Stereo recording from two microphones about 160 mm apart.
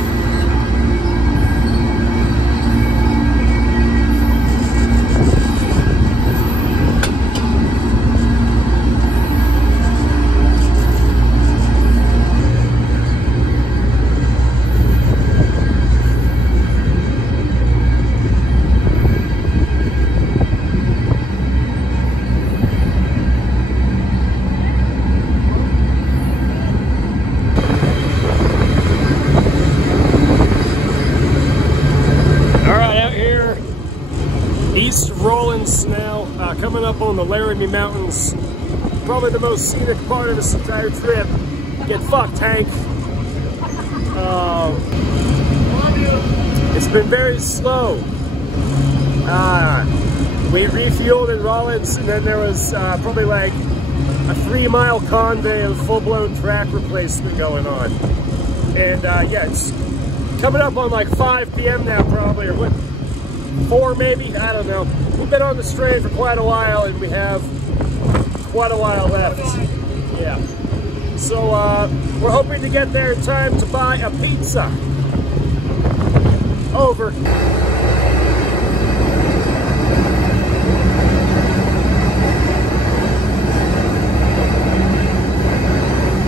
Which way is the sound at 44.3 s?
20° right (ahead or behind).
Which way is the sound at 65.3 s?
25° right (ahead or behind).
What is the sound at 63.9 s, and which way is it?
Speech, 30° right (ahead or behind).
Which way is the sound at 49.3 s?
20° right (ahead or behind).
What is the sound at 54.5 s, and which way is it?
Speech, 20° right (ahead or behind).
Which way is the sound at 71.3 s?
30° right (ahead or behind).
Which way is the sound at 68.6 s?
30° right (ahead or behind).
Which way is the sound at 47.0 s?
20° right (ahead or behind).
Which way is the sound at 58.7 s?
30° right (ahead or behind).